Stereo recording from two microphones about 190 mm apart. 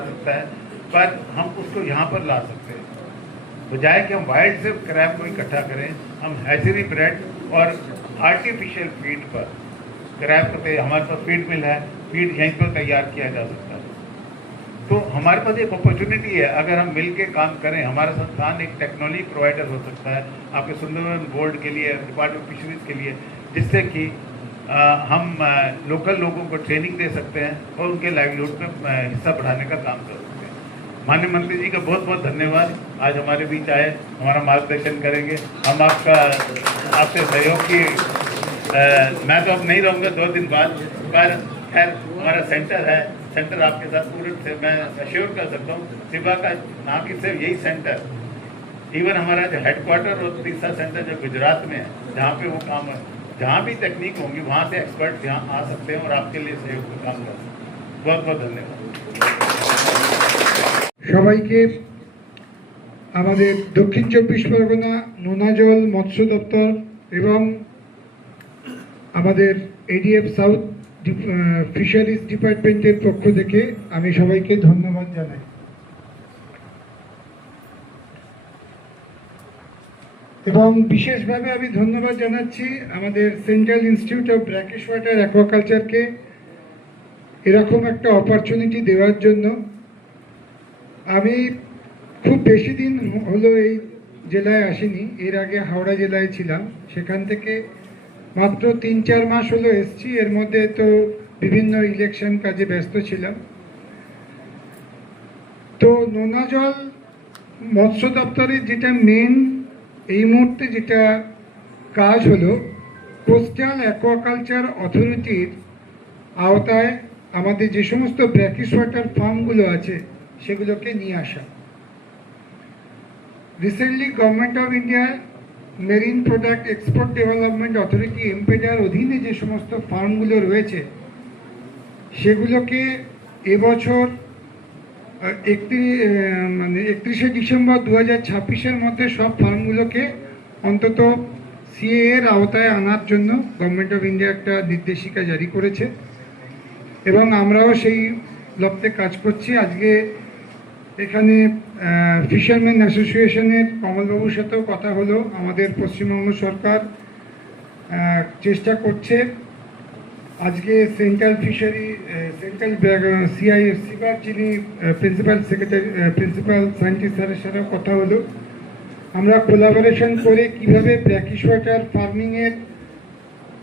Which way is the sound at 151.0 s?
55° left (ahead or behind).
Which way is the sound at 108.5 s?
55° left (ahead or behind).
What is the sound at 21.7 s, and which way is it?
A man's voice, 50° left (ahead or behind).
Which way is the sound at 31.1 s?
55° left (ahead or behind).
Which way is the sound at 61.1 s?
55° left (ahead or behind).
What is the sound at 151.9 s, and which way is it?
A man's voice, 55° left (ahead or behind).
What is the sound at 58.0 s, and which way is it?
A man's voice, 50° left (ahead or behind).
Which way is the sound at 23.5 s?
50° left (ahead or behind).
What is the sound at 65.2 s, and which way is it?
Speech, 50° left (ahead or behind).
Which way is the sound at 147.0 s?
55° left (ahead or behind).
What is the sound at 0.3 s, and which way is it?
A man's voice, 50° left (ahead or behind).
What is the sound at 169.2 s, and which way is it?
Speech, 50° left (ahead or behind).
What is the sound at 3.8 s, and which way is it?
A man's voice, 50° left (ahead or behind).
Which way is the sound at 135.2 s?
55° left (ahead or behind).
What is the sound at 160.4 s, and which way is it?
Speech, 50° left (ahead or behind).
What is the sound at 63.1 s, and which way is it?
A man's voice, 60° left (ahead or behind).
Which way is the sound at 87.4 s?
55° left (ahead or behind).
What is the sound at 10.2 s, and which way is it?
A man's voice, 50° left (ahead or behind).